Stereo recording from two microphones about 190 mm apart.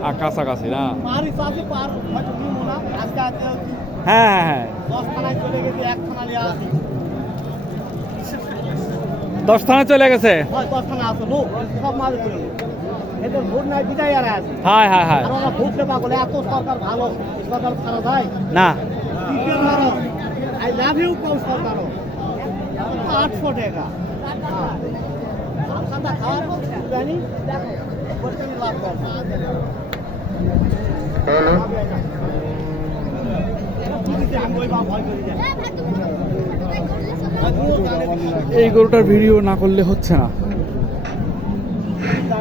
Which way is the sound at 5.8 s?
25° right (ahead or behind).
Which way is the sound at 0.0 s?
Centre (ahead or behind).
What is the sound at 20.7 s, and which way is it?
Speech, 60° right (ahead or behind).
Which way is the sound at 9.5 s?
5° right (ahead or behind).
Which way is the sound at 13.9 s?
15° right (ahead or behind).